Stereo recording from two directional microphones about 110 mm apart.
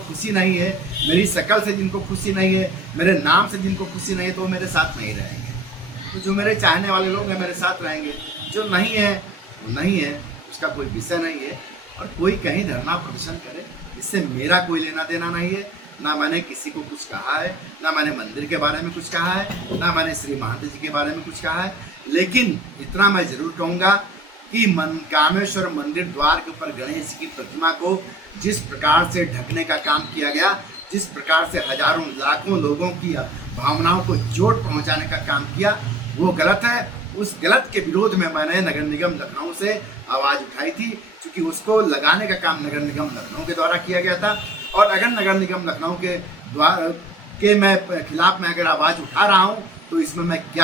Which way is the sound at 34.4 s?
10° right (ahead or behind).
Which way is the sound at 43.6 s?
20° right (ahead or behind).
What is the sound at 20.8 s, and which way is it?
A man's voice, 20° right (ahead or behind).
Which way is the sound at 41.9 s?
20° right (ahead or behind).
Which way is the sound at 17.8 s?
15° right (ahead or behind).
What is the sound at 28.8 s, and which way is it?
A man's voice, 15° right (ahead or behind).